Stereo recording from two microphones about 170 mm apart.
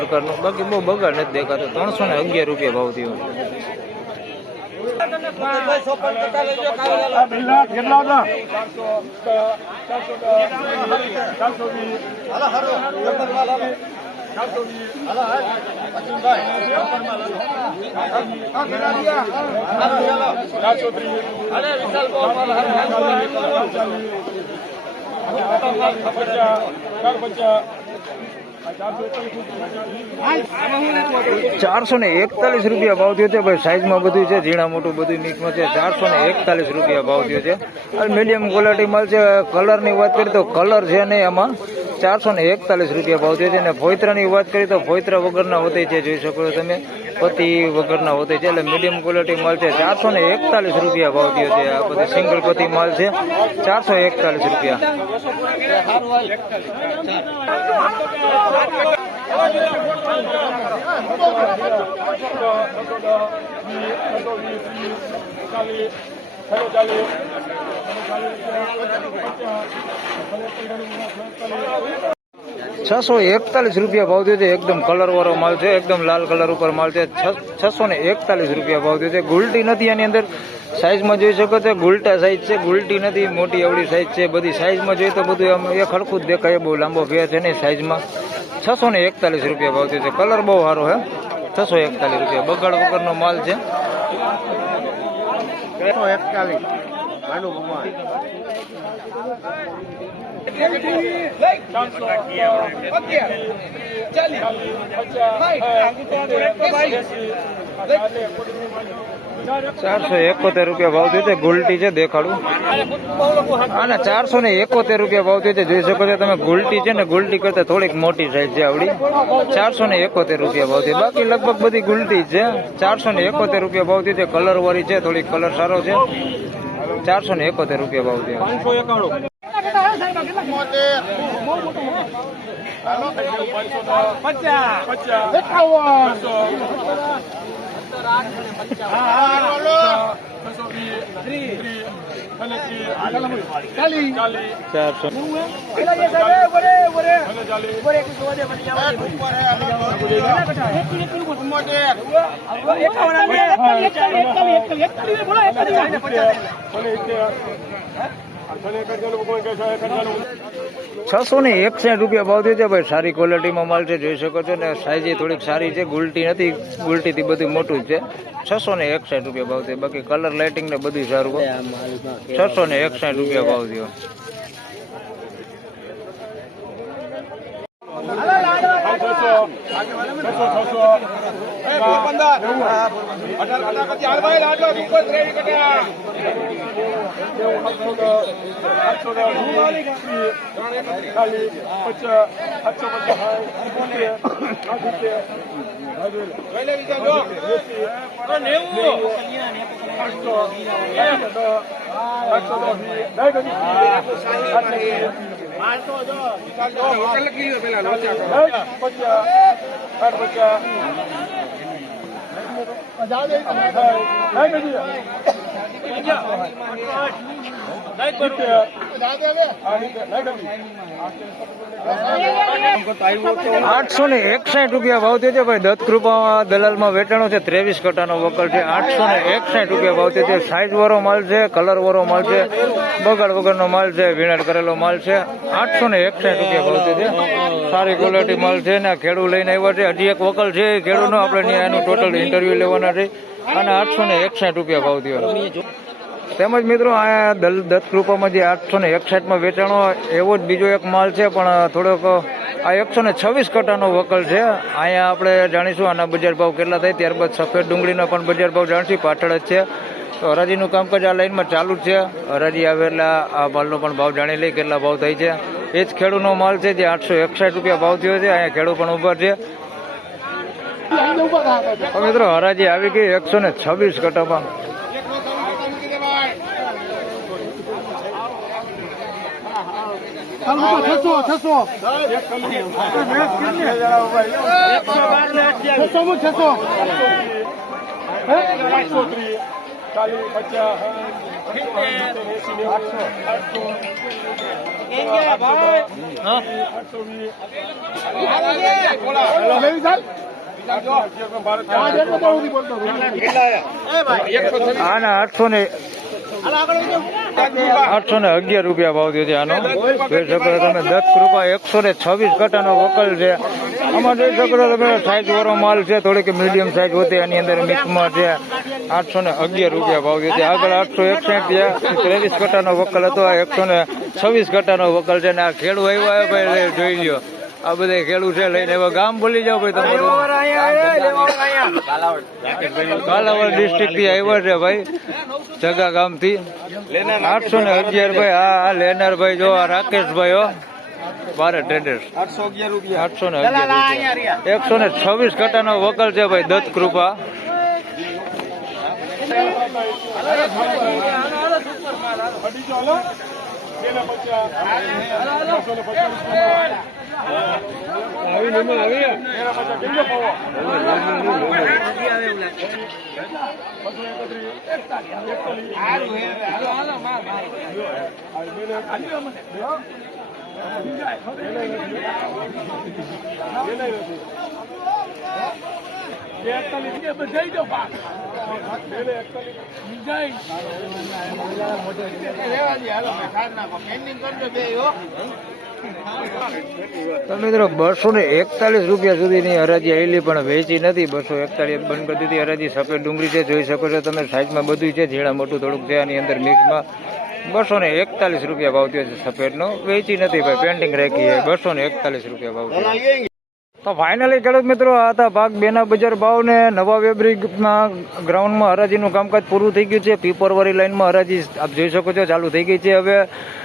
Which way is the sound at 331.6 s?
25° right (ahead or behind).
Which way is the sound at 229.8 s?
10° right (ahead or behind).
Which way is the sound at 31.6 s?
20° right (ahead or behind).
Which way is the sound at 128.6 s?
35° left (ahead or behind).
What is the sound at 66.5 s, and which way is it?
Speech, 40° right (ahead or behind).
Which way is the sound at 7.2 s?
10° left (ahead or behind).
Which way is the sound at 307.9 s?
10° right (ahead or behind).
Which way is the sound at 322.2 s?
10° right (ahead or behind).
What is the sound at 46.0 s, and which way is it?
A man's voice, centre (ahead or behind).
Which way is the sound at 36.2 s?
10° right (ahead or behind).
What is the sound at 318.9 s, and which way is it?
Speech, 10° left (ahead or behind).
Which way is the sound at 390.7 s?
25° right (ahead or behind).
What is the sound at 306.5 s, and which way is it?
Speech, 30° right (ahead or behind).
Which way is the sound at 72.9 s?
30° right (ahead or behind).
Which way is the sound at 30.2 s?
65° right (ahead or behind).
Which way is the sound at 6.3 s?
10° right (ahead or behind).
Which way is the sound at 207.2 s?
65° right (ahead or behind).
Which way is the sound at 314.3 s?
20° right (ahead or behind).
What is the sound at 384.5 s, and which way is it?
Speech, 25° right (ahead or behind).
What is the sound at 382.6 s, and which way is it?
Speech, 30° right (ahead or behind).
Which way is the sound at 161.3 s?
10° right (ahead or behind).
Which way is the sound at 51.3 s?
Centre (ahead or behind).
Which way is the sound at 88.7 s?
10° right (ahead or behind).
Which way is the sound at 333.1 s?
Centre (ahead or behind).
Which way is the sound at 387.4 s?
25° right (ahead or behind).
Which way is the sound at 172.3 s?
5° right (ahead or behind).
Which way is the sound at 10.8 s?
10° right (ahead or behind).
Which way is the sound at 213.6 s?
50° left (ahead or behind).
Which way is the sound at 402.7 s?
45° left (ahead or behind).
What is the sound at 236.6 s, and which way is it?
A man's voice, 50° right (ahead or behind).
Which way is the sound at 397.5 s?
5° right (ahead or behind).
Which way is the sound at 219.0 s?
55° right (ahead or behind).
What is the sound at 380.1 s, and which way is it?
Speech, 10° right (ahead or behind).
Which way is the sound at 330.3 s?
10° right (ahead or behind).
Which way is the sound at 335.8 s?
Centre (ahead or behind).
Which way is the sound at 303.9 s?
25° right (ahead or behind).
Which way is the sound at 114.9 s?
20° right (ahead or behind).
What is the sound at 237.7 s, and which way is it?
A man's voice, 10° right (ahead or behind).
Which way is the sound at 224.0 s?
15° right (ahead or behind).